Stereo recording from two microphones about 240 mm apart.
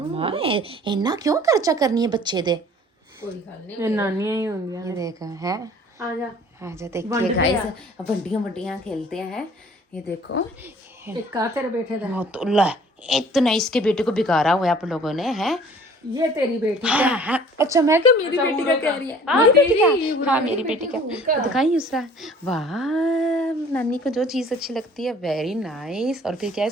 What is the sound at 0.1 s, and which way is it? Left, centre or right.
Speech, right.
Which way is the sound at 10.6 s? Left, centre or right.
Centre.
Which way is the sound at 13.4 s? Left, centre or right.
Centre.